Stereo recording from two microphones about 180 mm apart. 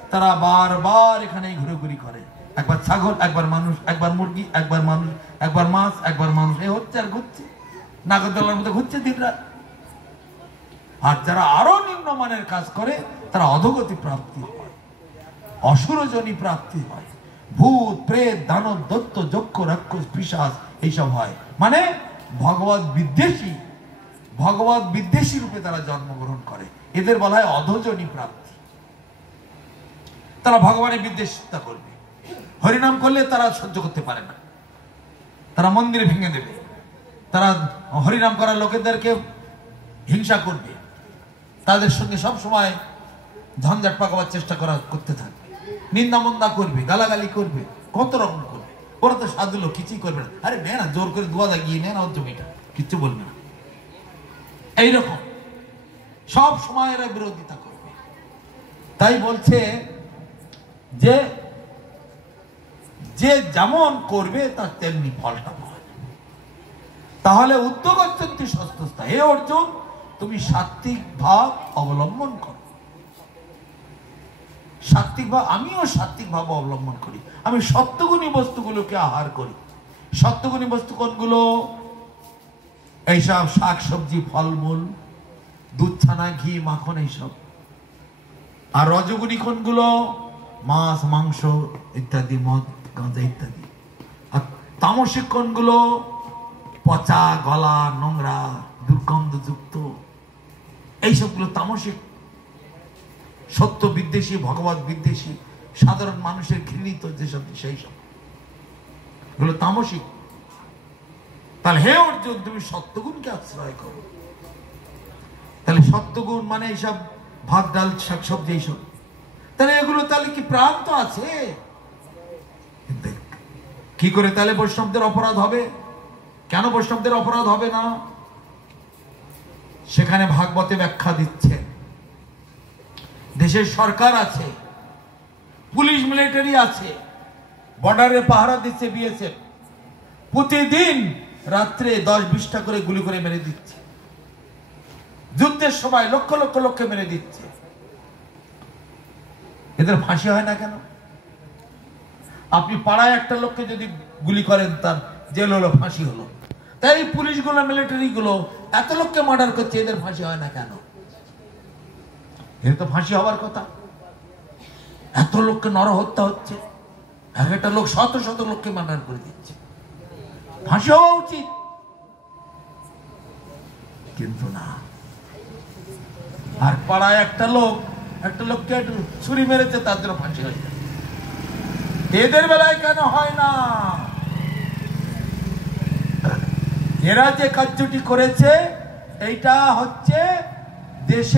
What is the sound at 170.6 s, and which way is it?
A man's voice, 15° left (ahead or behind).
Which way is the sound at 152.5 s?
20° left (ahead or behind).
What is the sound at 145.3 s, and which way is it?
A man's voice, 20° left (ahead or behind).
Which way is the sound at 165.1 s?
20° left (ahead or behind).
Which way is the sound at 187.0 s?
15° left (ahead or behind).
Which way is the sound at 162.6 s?
20° left (ahead or behind).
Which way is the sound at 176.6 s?
15° left (ahead or behind).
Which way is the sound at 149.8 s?
20° left (ahead or behind).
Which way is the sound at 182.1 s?
15° left (ahead or behind).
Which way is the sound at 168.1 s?
25° left (ahead or behind).